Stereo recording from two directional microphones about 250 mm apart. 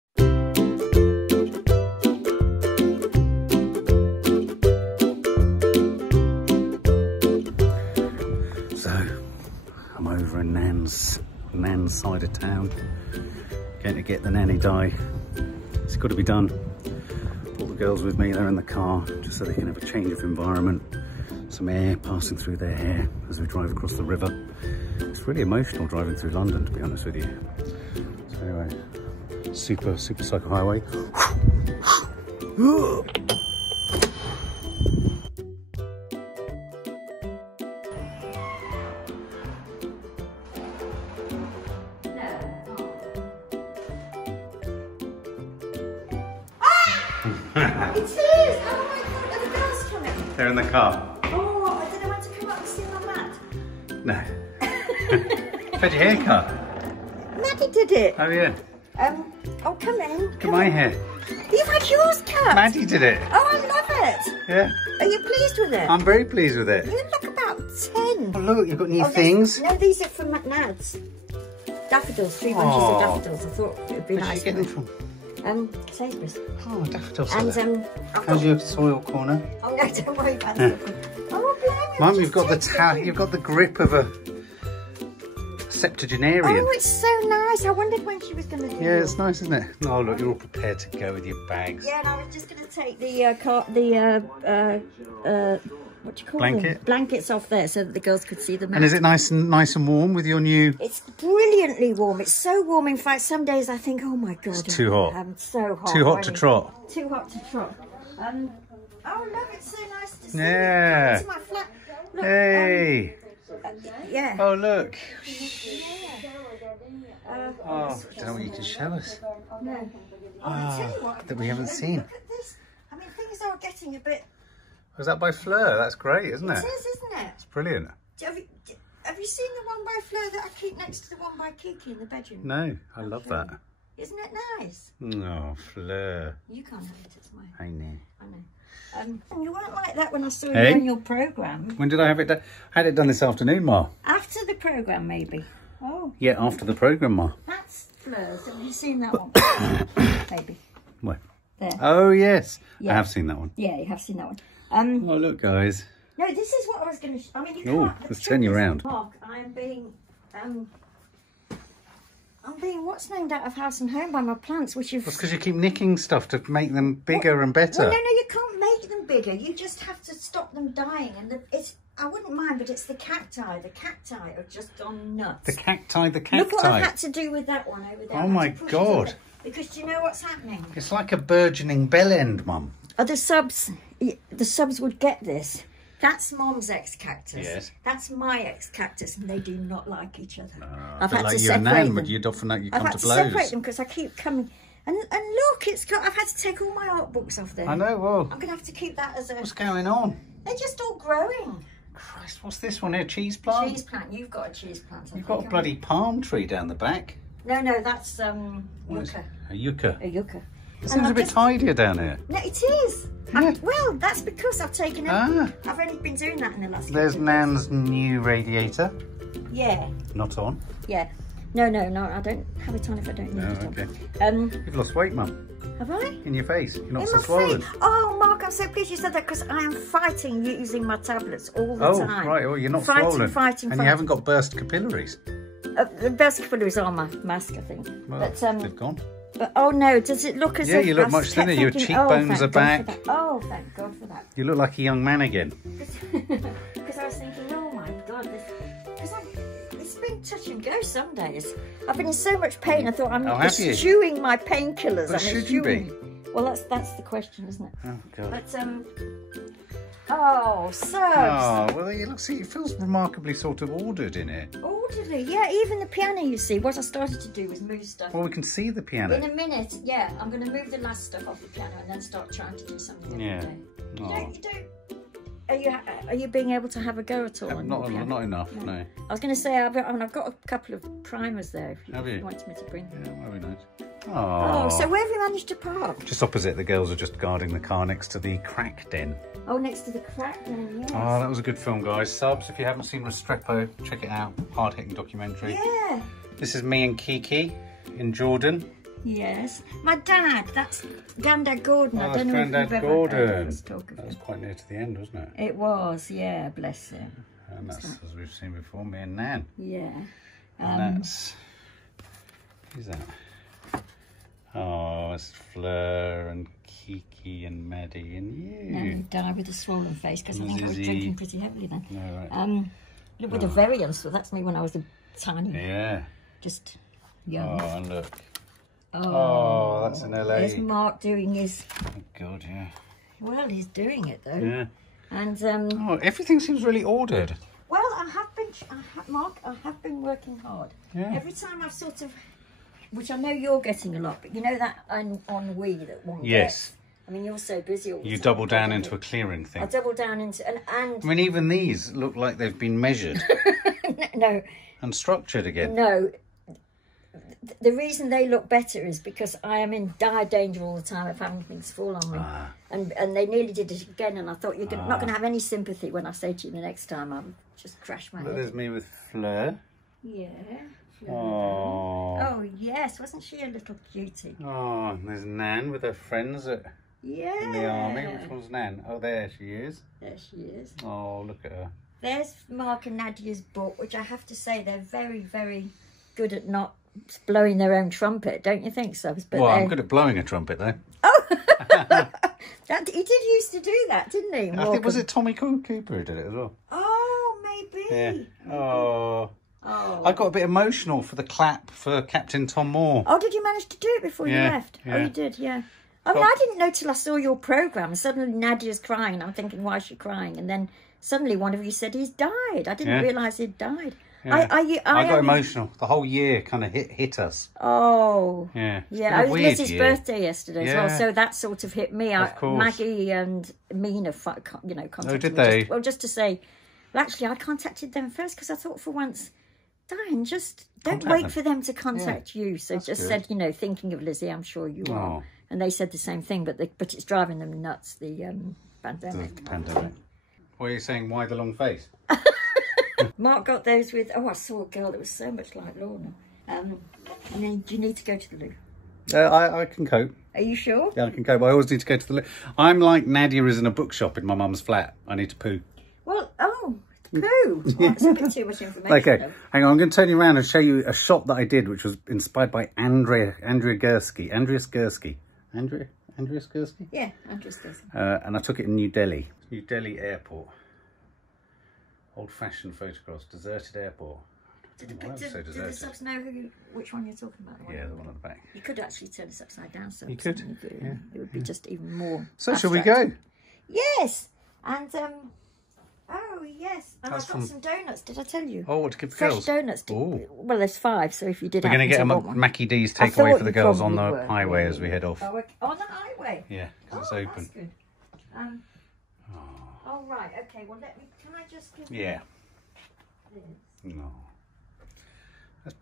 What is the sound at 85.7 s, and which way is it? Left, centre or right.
Speech, centre.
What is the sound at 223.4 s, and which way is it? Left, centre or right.
Speech, centre.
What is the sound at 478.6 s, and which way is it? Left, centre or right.
Speech, right.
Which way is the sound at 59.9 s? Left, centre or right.
Centre.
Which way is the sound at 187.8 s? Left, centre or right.
Right.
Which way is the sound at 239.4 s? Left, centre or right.
Centre.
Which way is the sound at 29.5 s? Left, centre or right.
Centre.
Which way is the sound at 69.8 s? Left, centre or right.
Left.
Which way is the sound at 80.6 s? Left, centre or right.
Centre.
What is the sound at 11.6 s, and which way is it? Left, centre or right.
Speech, centre.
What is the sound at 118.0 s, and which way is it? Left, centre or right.
Speech, centre.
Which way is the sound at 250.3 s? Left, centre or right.
Right.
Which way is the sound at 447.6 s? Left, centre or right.
Left.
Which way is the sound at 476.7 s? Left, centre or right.
Right.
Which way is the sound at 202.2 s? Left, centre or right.
Centre.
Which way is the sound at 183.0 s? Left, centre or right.
Centre.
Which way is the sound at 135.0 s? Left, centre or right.
Centre.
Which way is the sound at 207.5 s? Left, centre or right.
Centre.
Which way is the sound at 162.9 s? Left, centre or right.
Centre.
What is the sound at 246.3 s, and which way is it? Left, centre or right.
Music, centre.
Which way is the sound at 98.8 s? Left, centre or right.
Centre.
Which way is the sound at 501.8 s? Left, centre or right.
Centre.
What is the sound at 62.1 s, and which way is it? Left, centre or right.
A woman's voice, centre.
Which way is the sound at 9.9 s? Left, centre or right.
Centre.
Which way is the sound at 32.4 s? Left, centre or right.
Centre.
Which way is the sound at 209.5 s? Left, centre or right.
Right.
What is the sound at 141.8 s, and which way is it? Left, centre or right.
Speech, centre.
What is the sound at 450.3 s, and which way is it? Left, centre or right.
Speech, left.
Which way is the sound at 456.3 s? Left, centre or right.
Centre.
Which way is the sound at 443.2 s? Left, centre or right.
Left.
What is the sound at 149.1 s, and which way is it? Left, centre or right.
Speech, centre.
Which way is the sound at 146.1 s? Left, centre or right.
Centre.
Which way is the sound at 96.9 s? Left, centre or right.
Right.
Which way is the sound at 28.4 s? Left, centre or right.
Centre.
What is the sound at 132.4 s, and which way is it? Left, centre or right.
Speech, centre.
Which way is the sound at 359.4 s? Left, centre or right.
Right.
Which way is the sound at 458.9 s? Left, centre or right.
Centre.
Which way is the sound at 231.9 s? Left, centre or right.
Centre.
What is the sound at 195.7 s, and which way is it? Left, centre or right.
A woman's voice, right.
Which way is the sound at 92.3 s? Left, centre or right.
Right.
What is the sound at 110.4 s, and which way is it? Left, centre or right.
Speech, centre.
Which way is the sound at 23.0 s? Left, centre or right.
Centre.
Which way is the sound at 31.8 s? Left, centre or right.
Centre.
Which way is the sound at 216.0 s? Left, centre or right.
Right.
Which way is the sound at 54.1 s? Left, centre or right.
Centre.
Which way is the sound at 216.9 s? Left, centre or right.
Centre.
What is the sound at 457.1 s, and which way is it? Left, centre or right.
Speech, centre.